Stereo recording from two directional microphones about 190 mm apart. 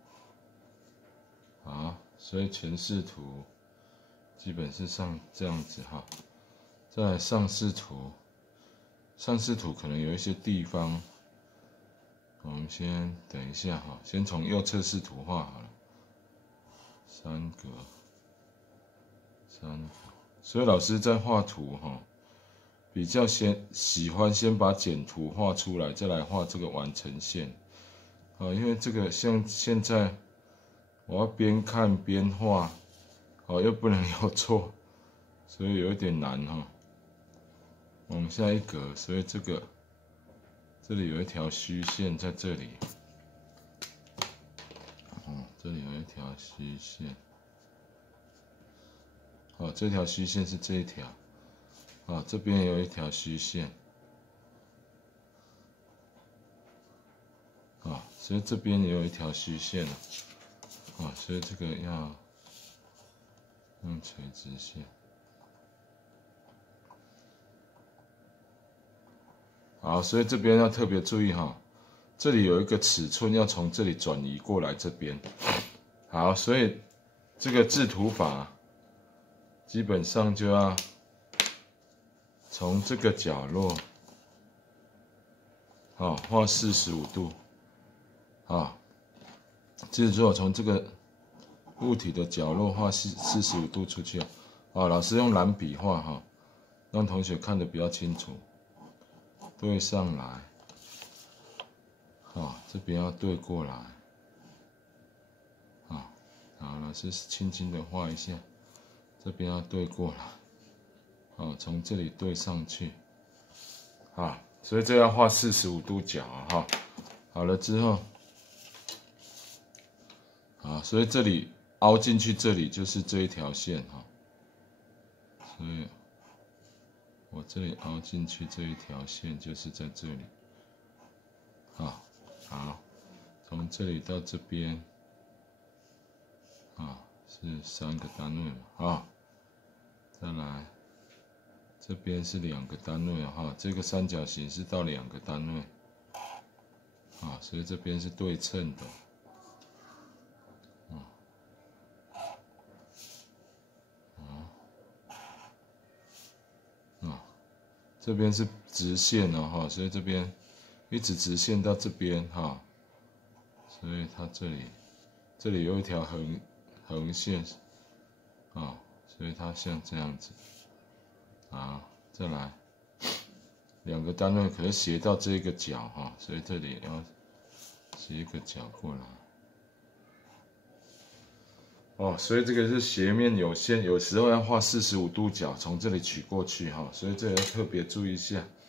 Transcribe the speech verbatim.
好，所以前视图基本是上这样子哈。再来上视图，上视图可能有一些地方，我们先等一下哈，先从右侧视图画好了。三格，三格，所以老师在画图哈，比较先喜欢先把简图画出来，再来画这个完成线。啊，因为这个像现在我要边看边画，哦，又不能有错，所以有一点难哈。往下一格，所以这个这里有一条虚线在这里，哦，这里有一条虚线，哦，这条虚线是这一条，啊，这边有一条虚线，啊，所以这边也有一条虚线了，啊，所以这个要用垂直线。好，所以这边要特别注意哈，这里有一个尺寸要从这里转移过来这边。好，所以这个制图法基本上就要从这个角落，好，画四十五度，啊，记住从这个物体的角落画四四十五度出去啊。啊，老师用蓝笔画哈，让同学看得比较清楚。对上来，好，这边要对过来，好，好，老师轻轻的画一下，这边要对过来，好，从这里对上去，好，所以这要画四十五度角哈，好了之后，好，所以这里凹进去，这里就是这一条线哈，所以。我这里凹进去这一条线就是在这里，啊，好，从这里到这边，啊，是三个单位嘛，啊，再来，这边是两个单位哈，这个三角形是到两个单位，啊，所以这边是对称的，啊，这边是直线哦哈，所以这边一直直线到这边哈，所以它这里这里有一条横横线啊，所以它像这样子啊，再来两个单位可是斜到这个角哈，所以这里要斜一个角过来哦，所以这个是斜面有线，有时候要画四十五度角，从这里取过去哈，所以这个要特别注意一下。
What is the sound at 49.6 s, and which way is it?
Speech, 20° left (ahead or behind).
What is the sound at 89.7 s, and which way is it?
Speech, 20° left (ahead or behind).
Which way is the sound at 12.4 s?
15° left (ahead or behind).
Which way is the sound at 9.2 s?
20° left (ahead or behind).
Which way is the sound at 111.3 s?
20° left (ahead or behind).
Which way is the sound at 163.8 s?
20° left (ahead or behind).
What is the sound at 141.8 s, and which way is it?
Speech, 15° left (ahead or behind).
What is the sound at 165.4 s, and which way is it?
Speech, 15° left (ahead or behind).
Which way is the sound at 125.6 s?
20° left (ahead or behind).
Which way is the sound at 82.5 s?
15° left (ahead or behind).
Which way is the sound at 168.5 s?
15° left (ahead or behind).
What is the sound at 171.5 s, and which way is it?
Speech, 20° left (ahead or behind).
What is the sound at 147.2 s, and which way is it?
Speech, 20° left (ahead or behind).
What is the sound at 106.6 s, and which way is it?
Speech, 20° left (ahead or behind).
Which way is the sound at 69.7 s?
15° left (ahead or behind).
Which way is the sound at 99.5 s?
15° left (ahead or behind).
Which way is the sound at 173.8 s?
15° left (ahead or behind).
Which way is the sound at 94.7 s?
20° left (ahead or behind).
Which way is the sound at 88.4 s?
20° left (ahead or behind).